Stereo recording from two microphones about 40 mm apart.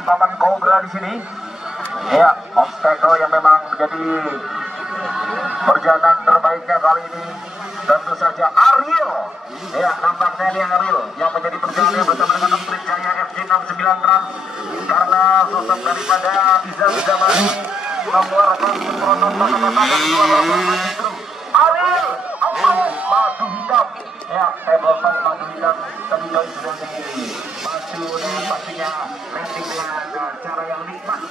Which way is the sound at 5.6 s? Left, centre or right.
Centre.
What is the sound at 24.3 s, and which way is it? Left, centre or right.
Speech, centre.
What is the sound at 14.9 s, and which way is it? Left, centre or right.
Speech, centre.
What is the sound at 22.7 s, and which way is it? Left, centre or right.
Music, right.